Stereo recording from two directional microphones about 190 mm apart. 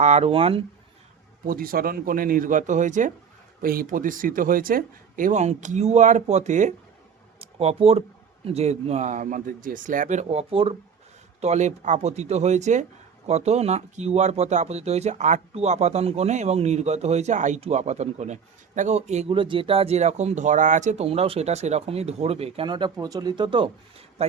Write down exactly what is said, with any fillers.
আর one প্রতিসরণ কোণে নির্গত হয়েছে, এই প্রতিষ্ঠিত হয়েছে, এবং কিউ আর পথে অপর যে আমাদের যে স্ল্যাবের অপর তলে আপতিত হয়েছে কত না, কিউ আর পথে আপতিত হয়েছে আর টু আপাতন কোণে এবং নির্গত হয়েছে আই টু আপাতন কোণে। দেখো এগুলো যেটা যেরকম ধরা আছে তোমরাও সেটা সেরকমই ধরবে, কেন এটা প্রচলিত তো, তাই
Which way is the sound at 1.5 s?
50° right (ahead or behind).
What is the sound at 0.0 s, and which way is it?
Speech, 35° right (ahead or behind).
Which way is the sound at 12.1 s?
35° right (ahead or behind).